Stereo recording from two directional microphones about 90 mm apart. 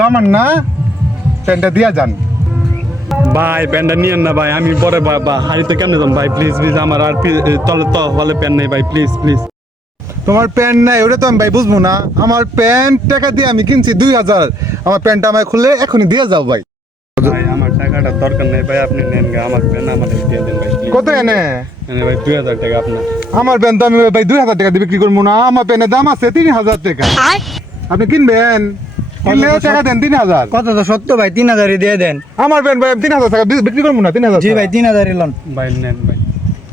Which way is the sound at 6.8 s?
40° right (ahead or behind).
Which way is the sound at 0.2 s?
25° right (ahead or behind).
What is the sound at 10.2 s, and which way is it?
Speech, 35° right (ahead or behind).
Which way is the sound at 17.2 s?
25° right (ahead or behind).